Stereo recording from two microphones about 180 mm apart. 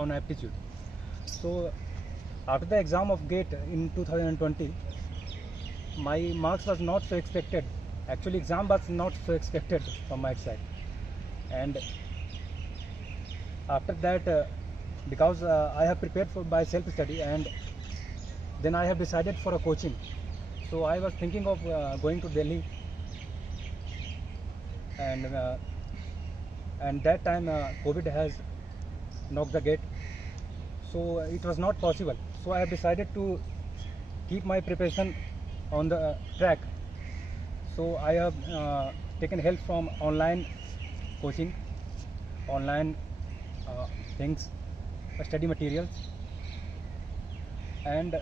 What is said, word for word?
on aptitude. So after the exam of GATE in two thousand twenty, my marks was not so expected. Actually, exam was not so expected from my side. And after that, uh, because uh, I have prepared for by self-study, and then I have decided for a coaching. So I was thinking of uh, going to Delhi, and uh, and that time uh, COVID has knocked the gate. So it was not possible. So I have decided to keep my preparation on the track. So I have uh, taken help from online coaching, online uh, things, study materials, and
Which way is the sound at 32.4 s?
10° left (ahead or behind).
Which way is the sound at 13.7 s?
10° left (ahead or behind).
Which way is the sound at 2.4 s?
15° left (ahead or behind).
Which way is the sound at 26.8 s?
10° left (ahead or behind).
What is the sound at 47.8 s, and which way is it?
Speech, 10° left (ahead or behind).